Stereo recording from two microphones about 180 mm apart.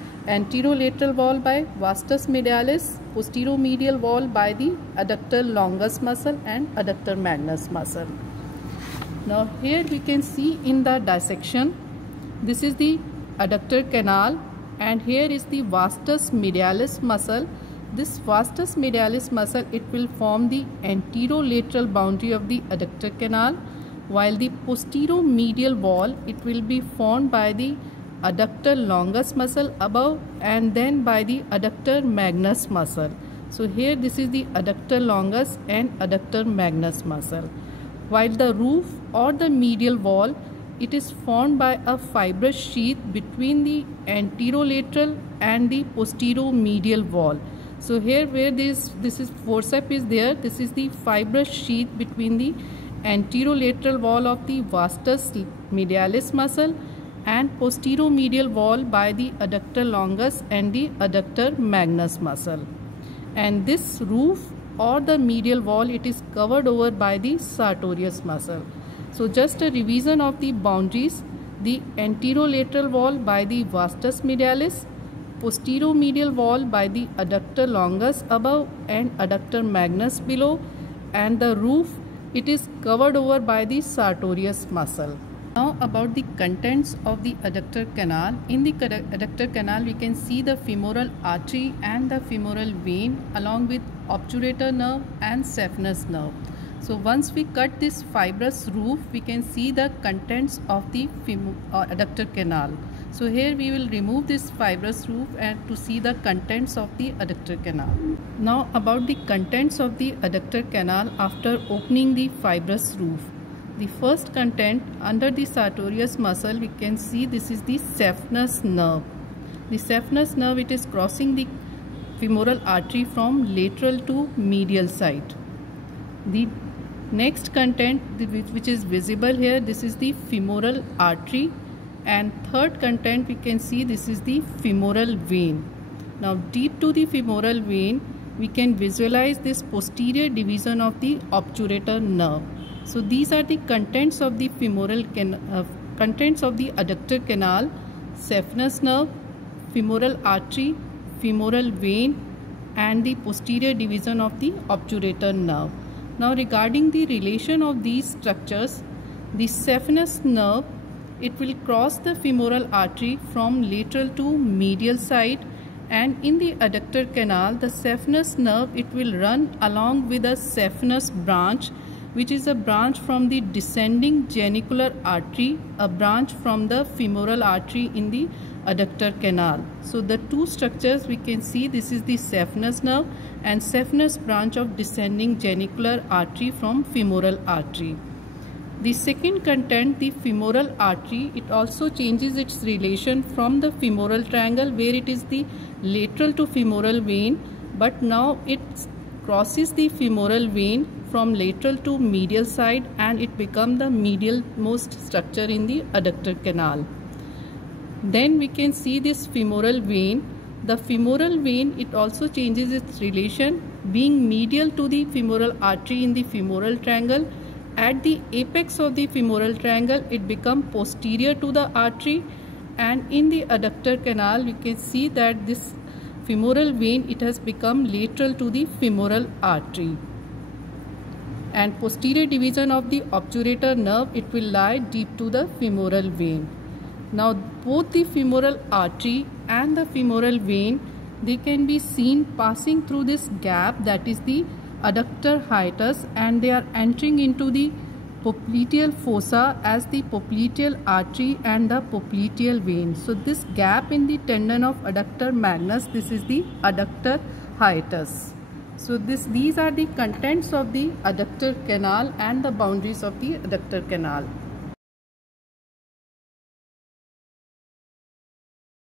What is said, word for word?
Anterolateral wall by vastus medialis, posteromedial wall by the adductor longus muscle and adductor magnus muscle. Now here we can see in the dissection, this is the adductor canal and here is the vastus medialis muscle. This vastus medialis muscle, it will form the anterolateral boundary of the adductor canal, while the posteromedial wall, it will be formed by the adductor longus muscle above and then by the adductor magnus muscle. So here this is the adductor longus and adductor magnus muscle. While the roof or the medial wall, it is formed by a fibrous sheath between the anterolateral and the posteromedial wall. So here where this, this is forceps is there, this is the fibrous sheath between the anterolateral wall of the vastus medialis muscle and posteromedial wall by the adductor longus and the adductor magnus muscle. And this roof or the medial wall, it is covered over by the sartorius muscle. So just a revision of the boundaries: the anterolateral wall by the vastus medialis, posteromedial wall by the adductor longus above and adductor magnus below, and the roof, it is covered over by the sartorius muscle. Now about the contents of the adductor canal. In the adductor canal, we can see the femoral artery and the femoral vein along with obturator nerve and saphenous nerve. So once we cut this fibrous roof, we can see the contents of the uh, adductor canal. So here we will remove this fibrous roof and to see the contents of the adductor canal. Now about the contents of the adductor canal after opening the fibrous roof. The first content under the sartorius muscle, we can see this is the saphenous nerve. The saphenous nerve, it is crossing the femoral artery from lateral to medial side. The next content which is visible here, this is the femoral artery, and third content we can see this is the femoral vein. Now deep to the femoral vein, we can visualize this posterior division of the obturator nerve. So these are the contents of the femoral can uh, contents of the adductor canal: saphenous nerve, femoral artery, femoral vein, and the posterior division of the obturator nerve. Now regarding the relation of these structures, the saphenous nerve, it will cross the femoral artery from lateral to medial side, and in the adductor canal, the saphenous nerve, it will run along with a saphenous branch, which is a branch from the descending genicular artery, a branch from the femoral artery in the adductor canal. So the two structures we can see, this is the saphenous nerve and saphenous branch of descending genicular artery from femoral artery. The second content, the femoral artery, it also changes its relation from the femoral triangle where it is the lateral to femoral vein, but now it crosses the femoral vein from lateral to medial side and it becomes the medial most structure in the adductor canal. Then we can see this femoral vein. The femoral vein, it also changes its relation, being medial to the femoral artery in the femoral triangle. At the apex of the femoral triangle, it becomes posterior to the artery, and in the adductor canal, we can see that this femoral vein, it has become lateral to the femoral artery. And posterior division of the obturator nerve, it will lie deep to the femoral vein. Now both the femoral artery and the femoral vein, they can be seen passing through this gap, that is the adductor hiatus, and they are entering into the popliteal fossa as the popliteal artery and the popliteal vein. So this gap in the tendon of adductor magnus, this is the adductor hiatus. So this these are the contents of the adductor canal and the boundaries of the adductor canal.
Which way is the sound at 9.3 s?
30° left (ahead or behind).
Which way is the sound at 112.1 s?
40° left (ahead or behind).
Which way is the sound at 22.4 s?
25° left (ahead or behind).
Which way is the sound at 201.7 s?
35° left (ahead or behind).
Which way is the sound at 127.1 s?
40° left (ahead or behind).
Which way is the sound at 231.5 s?
30° left (ahead or behind).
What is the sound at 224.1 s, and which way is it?
Speech, 30° left (ahead or behind).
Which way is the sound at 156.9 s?
35° left (ahead or behind).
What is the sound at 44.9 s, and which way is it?
Speech, 35° left (ahead or behind).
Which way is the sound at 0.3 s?
20° left (ahead or behind).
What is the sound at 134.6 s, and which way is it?
A woman's voice, 40° left (ahead or behind).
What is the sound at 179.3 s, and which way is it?
Speech, 40° left (ahead or behind).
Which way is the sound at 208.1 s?
35° left (ahead or behind).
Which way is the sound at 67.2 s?
25° left (ahead or behind).